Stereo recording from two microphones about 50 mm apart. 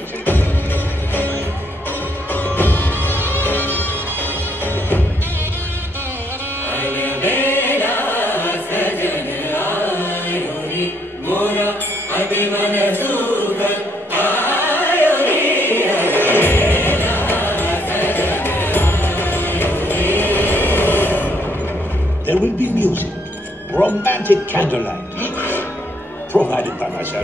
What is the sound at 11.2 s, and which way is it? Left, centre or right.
Mantra, left.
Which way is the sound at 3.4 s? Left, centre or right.
Left.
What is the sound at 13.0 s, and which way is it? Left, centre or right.
Chant, left.